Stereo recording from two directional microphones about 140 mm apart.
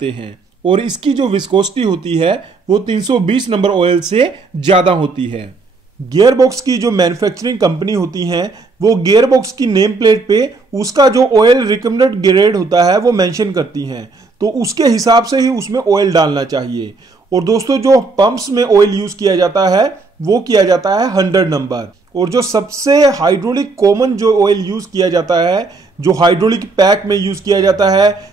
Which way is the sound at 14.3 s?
25° right (ahead or behind).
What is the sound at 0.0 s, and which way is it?
Speech, 35° right (ahead or behind).